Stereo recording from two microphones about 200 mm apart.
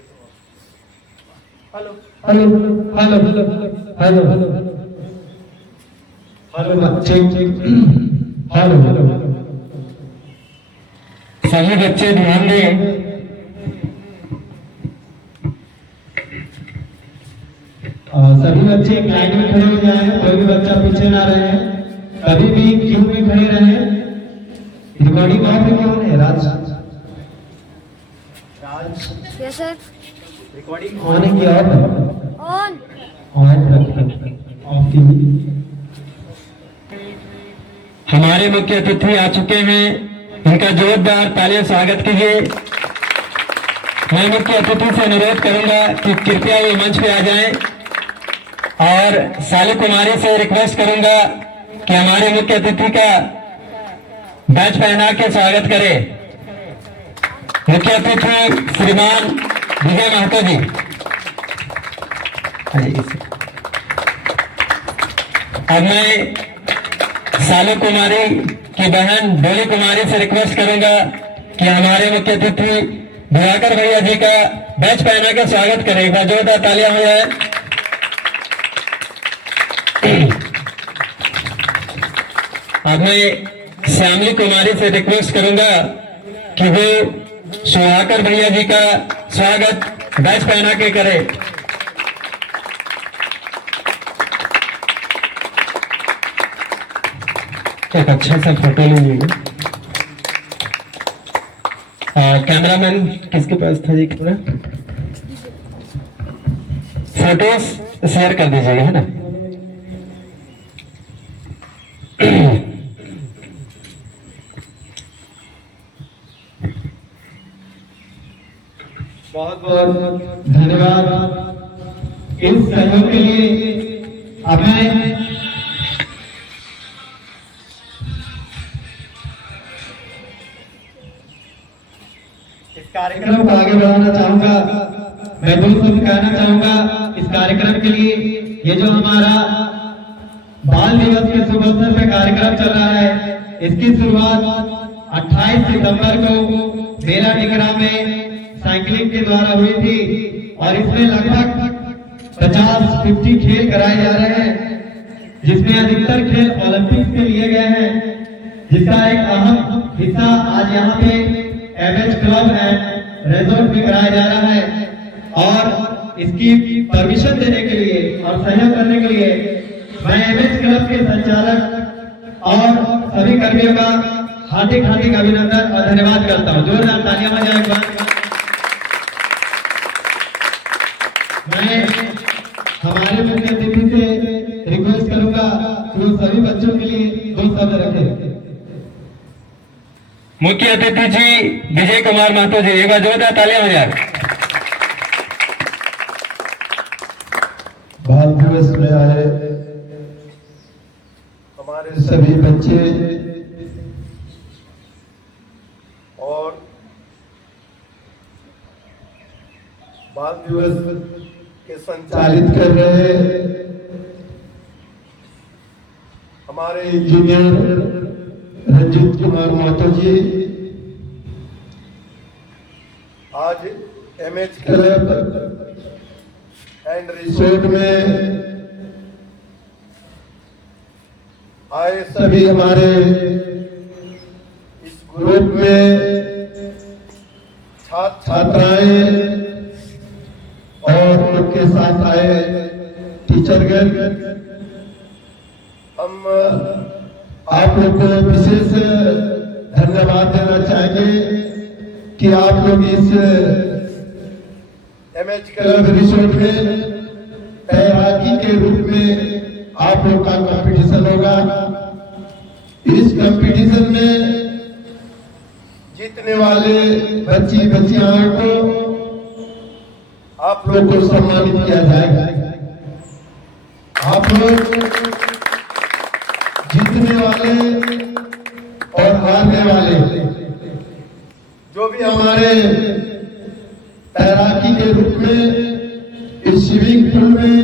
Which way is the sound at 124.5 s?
50° left (ahead or behind).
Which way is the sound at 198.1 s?
50° left (ahead or behind).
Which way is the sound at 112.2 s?
45° right (ahead or behind).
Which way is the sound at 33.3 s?
50° left (ahead or behind).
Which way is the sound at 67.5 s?
40° right (ahead or behind).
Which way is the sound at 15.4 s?
40° right (ahead or behind).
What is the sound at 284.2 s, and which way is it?
Mantra, 50° left (ahead or behind).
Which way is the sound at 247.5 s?
50° left (ahead or behind).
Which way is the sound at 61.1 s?
15° right (ahead or behind).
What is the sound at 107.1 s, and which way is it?
A man's voice, 45° right (ahead or behind).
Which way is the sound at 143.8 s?
50° left (ahead or behind).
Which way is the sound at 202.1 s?
55° left (ahead or behind).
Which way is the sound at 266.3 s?
55° left (ahead or behind).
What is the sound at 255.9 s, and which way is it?
Music, 50° left (ahead or behind).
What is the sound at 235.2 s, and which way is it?
Mantra, 50° left (ahead or behind).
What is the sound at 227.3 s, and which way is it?
A man's voice, 50° left (ahead or behind).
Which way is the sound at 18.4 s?
50° left (ahead or behind).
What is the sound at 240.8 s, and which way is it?
Mantra, 55° left (ahead or behind).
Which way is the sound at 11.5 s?
40° right (ahead or behind).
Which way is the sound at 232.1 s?
50° left (ahead or behind).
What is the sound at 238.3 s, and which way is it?
Mantra, 50° left (ahead or behind).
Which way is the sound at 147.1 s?
55° left (ahead or behind).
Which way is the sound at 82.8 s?
45° right (ahead or behind).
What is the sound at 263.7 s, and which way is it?
Music, 50° left (ahead or behind).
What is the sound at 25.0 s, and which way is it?
A man's voice, 55° left (ahead or behind).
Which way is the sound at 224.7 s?
50° left (ahead or behind).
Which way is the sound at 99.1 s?
30° right (ahead or behind).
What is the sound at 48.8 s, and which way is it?
A man's voice, 40° right (ahead or behind).